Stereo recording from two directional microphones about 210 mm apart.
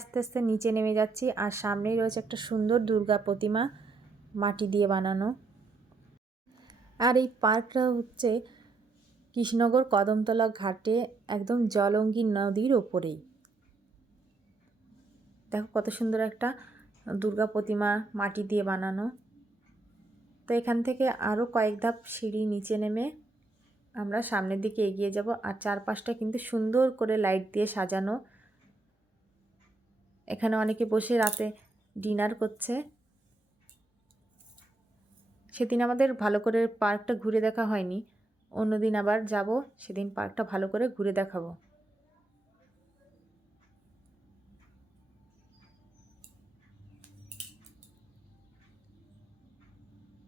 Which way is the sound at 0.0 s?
10° right (ahead or behind).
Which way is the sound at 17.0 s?
10° right (ahead or behind).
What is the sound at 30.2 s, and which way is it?
A woman's voice, 5° right (ahead or behind).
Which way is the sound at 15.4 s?
10° right (ahead or behind).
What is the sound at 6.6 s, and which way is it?
A woman's voice, 20° right (ahead or behind).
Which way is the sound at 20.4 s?
10° right (ahead or behind).